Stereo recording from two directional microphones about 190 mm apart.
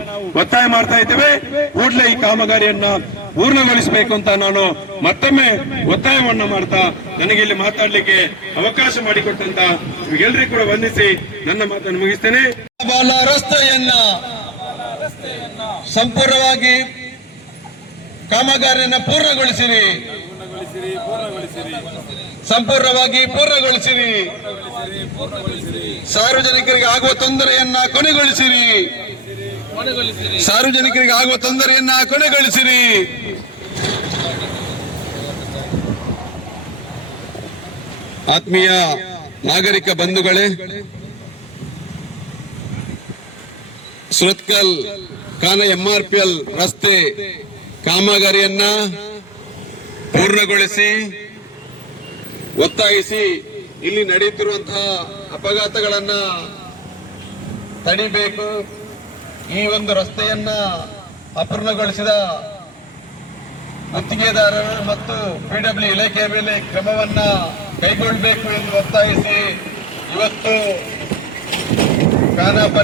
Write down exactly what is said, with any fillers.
ಒತ್ತಾಯ ಮಾಡ್ತಾ ಇದ್ದೇವೆ. ಕೂಡಲೇ ಈ ಕಾಮಗಾರಿಯನ್ನ ಪೂರ್ಣಗೊಳಿಸಬೇಕು ಅಂತ ನಾನು ಮತ್ತೊಮ್ಮೆ ಒತ್ತಾಯವನ್ನ ಮಾಡ್ತಾ ನನಗೆ ಇಲ್ಲಿ ಮಾತಾಡ್ಲಿಕ್ಕೆ ಅವಕಾಶ ಮಾಡಿಕೊಟ್ಟಂತ ನಿಮಗೆಲ್ಲರಿಗೂ ಕೂಡ ವಂದಿಸಿ ನನ್ನ ಮಾತನ್ನು ಮುಗಿಸ್ತೇನೆ. ರಸ್ತೆಯನ್ನ ಸಂಪೂರ್ಣವಾಗಿ ಕಾಮಗಾರಿಯನ್ನ ಪೂರ್ಣಗೊಳಿಸಿರಿ, ಸಂಪೂರ್ಣವಾಗಿ ಪೂರ್ಣಗೊಳಿಸಿರಿ. ಸಾರ್ವಜನಿಕರಿಗೆ ಆಗುವ ತೊಂದರೆಯನ್ನ ಕೊನೆಗೊಳಿಸಿರಿ, ಸಾರ್ವಜನಿಕರಿಗೆ ಆಗುವ ತೊಂದರೆಯನ್ನ ಕೊನೆಗೊಳಿಸಿರಿ. ಆತ್ಮೀಯ ನಾಗರಿಕ ಬಂಧುಗಳೇ, ಸುರತ್ಕಲ್ ಕಾನ ಎಂಆರ್ಪಿಎಲ್ ರಸ್ತೆ ಕಾಮಗಾರಿಯನ್ನ ಪೂರ್ಣಗೊಳಿಸಿ ಒತ್ತಾಯಿಸಿ ಇಲ್ಲಿ ನಡೆಯುತ್ತಿರುವಂತಹ ಅಪಘಾತಗಳನ್ನ ತಡಿಬೇಕು. ಈ ಒಂದು ರಸ್ತೆಯನ್ನ ಅಪೂರ್ಣಗೊಳಿಸಿದ ಗುತ್ತಿಗೆದಾರರು ಮತ್ತು ಪಿಡಬ್ಲ್ಯೂ ಇಲಾಖೆಯ ಮೇಲೆ ಕ್ರಮವನ್ನ ಕೈಗೊಳ್ಳಬೇಕು ಎಂದು ಒತ್ತಾಯಿಸಿ ಇವತ್ತು ಕಾನ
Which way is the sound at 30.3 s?
30° left (ahead or behind).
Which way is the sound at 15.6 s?
35° left (ahead or behind).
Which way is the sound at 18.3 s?
35° left (ahead or behind).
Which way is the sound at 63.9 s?
20° left (ahead or behind).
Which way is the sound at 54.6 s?
25° left (ahead or behind).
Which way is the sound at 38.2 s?
30° left (ahead or behind).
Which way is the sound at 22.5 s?
30° left (ahead or behind).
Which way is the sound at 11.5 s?
50° left (ahead or behind).